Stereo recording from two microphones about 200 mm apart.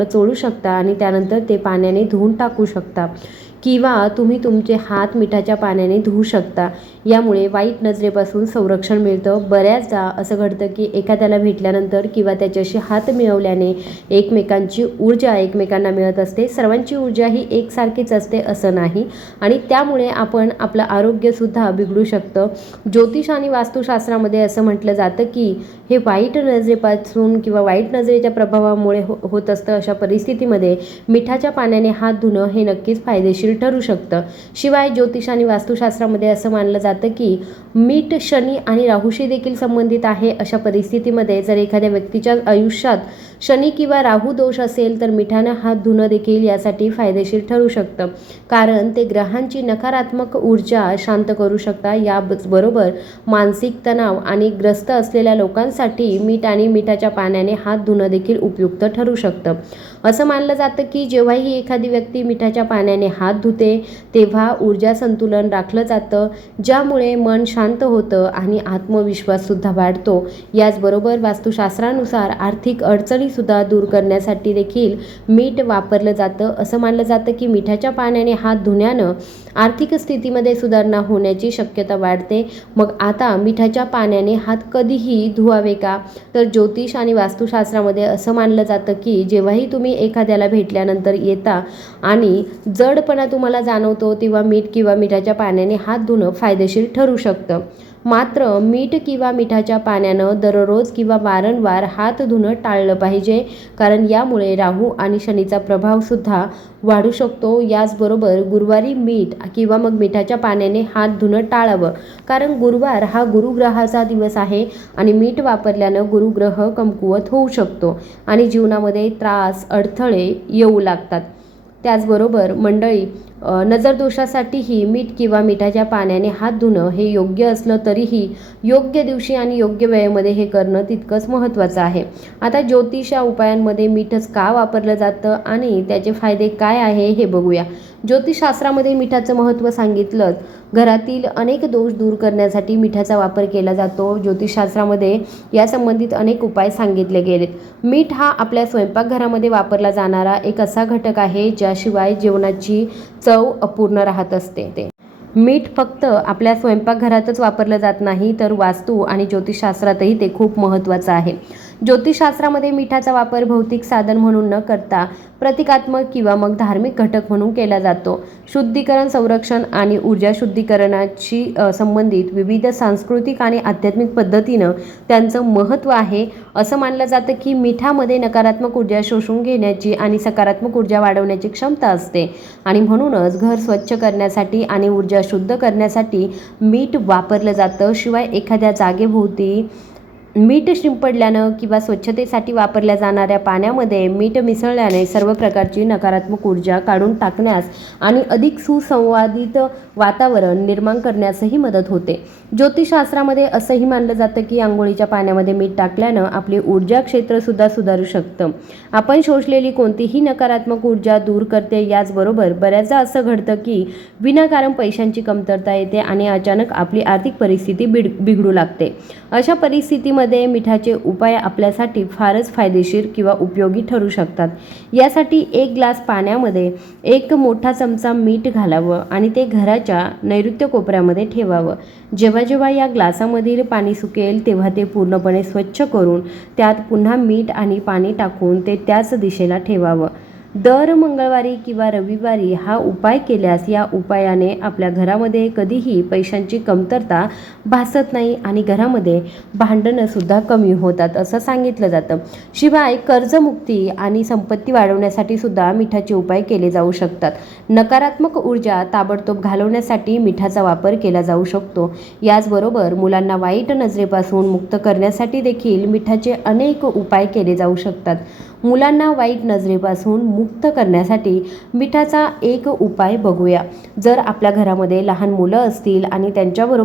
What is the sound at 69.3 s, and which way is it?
A woman's voice, centre (ahead or behind).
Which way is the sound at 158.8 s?
10° right (ahead or behind).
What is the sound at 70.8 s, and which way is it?
A woman's voice, 20° left (ahead or behind).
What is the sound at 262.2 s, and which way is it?
A woman's voice, centre (ahead or behind).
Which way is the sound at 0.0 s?
5° right (ahead or behind).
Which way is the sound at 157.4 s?
Centre (ahead or behind).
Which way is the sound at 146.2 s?
Centre (ahead or behind).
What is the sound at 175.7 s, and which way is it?
A woman's voice, 5° left (ahead or behind).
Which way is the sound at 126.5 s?
5° right (ahead or behind).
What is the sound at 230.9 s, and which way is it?
A woman's voice, 5° right (ahead or behind).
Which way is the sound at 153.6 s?
10° left (ahead or behind).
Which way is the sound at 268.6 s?
15° left (ahead or behind).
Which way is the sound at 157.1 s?
10° left (ahead or behind).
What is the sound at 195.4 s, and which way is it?
A woman's voice, 10° left (ahead or behind).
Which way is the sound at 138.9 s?
20° right (ahead or behind).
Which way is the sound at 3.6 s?
5° right (ahead or behind).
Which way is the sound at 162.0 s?
10° right (ahead or behind).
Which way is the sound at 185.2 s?
5° right (ahead or behind).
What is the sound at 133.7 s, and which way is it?
A woman's voice, 5° right (ahead or behind).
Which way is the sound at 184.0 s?
10° left (ahead or behind).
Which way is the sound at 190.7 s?
5° left (ahead or behind).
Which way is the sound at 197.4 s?
20° right (ahead or behind).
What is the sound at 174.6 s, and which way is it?
A woman's voice, 10° left (ahead or behind).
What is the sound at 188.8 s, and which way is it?
A woman's voice, 5° right (ahead or behind).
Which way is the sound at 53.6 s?
5° right (ahead or behind).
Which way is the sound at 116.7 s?
15° left (ahead or behind).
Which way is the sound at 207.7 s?
10° right (ahead or behind).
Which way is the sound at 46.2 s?
5° right (ahead or behind).